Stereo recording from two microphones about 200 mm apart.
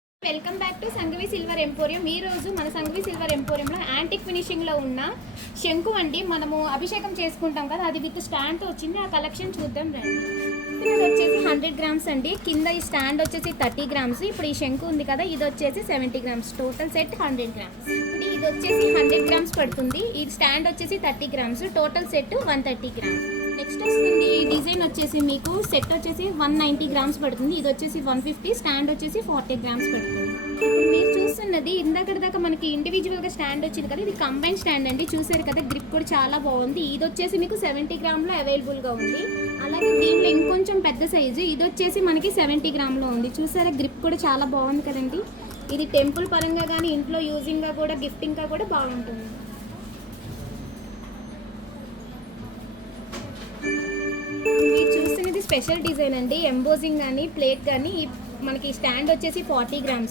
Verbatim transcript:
Welcome back to Sanghavi silver emporium. ఈ రోజు మన సంఘవి సిల్వర్ ఎంపోరియంలో యాంటిక్ ఫినిషింగ్లో ఉన్న శంకు అండి. మనము అభిషేకం చేసుకుంటాం కదా, అది విత్ స్టాండ్తో వచ్చింది. ఆ కలెక్షన్ చూద్దాం రండి. ఇది వచ్చేసి హండ్రెడ్ గ్రామ్స్ అండి. కింద ఈ స్టాండ్ వచ్చేసి థర్టీ గ్రామ్స్. ఇప్పుడు ఈ శంకు ఉంది కదా, ఇది వచ్చేసి seventy grams. Total set hundred grams. ఇది వచ్చేసి హండ్రెడ్ గ్రామ్స్ పడుతుంది. ఈ స్టాండ్ వచ్చేసి thirty grams. Total set one thirty grams. Next వస్తుంది ఈ డిజైన్ వచ్చేసి మీకు సెట్ వచ్చేసి వన్ నైంటీ గ్రామ్స్ పడుతుంది. ఇది వచ్చేసి వన్ ఫిఫ్టీ. స్టాండ్ వచ్చేసి ఫార్టీ గ్రామ్స్ పడుతుంది. మీరు చూస్తున్నది ఇందాక దాకా మనకి ఇండివిజువల్గా స్టాండ్ వచ్చింది కదా, ఇది కంబైన్ స్టాండ్ అండి. చూసారు కదా, గ్రిప్ కూడా చాలా బాగుంది. ఇది వచ్చేసి మీకు సెవెంటీ గ్రామ్లో అవైలబుల్గా ఉంది. అలాగే దీంట్లో ఇంకొంచెం పెద్ద సైజు, ఇది వచ్చేసి మనకి సెవెంటీ గ్రామ్లో ఉంది. చూసారా, గ్రిప్ కూడా చాలా బాగుంది కదండి. ఇది టెంపుల్ పరంగా కానీ ఇంట్లో యూజింగ్గా కూడా గిఫ్టింగ్గా కూడా బాగుంటుంది. మీరు చూస్తున్నది స్పెషల్ డిజైన్ అండి. ఎంబోజింగ్ కానీ ప్లేట్ కానీ మనకి స్టాండ్ వచ్చేసి ఫార్టీ గ్రామ్స్.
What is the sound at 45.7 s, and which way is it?
A woman's voice, 35° left (ahead or behind).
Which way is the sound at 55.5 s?
50° left (ahead or behind).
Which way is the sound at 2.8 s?
Centre (ahead or behind).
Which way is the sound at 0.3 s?
40° left (ahead or behind).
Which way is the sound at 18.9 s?
55° left (ahead or behind).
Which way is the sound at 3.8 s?
40° left (ahead or behind).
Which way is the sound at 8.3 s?
30° left (ahead or behind).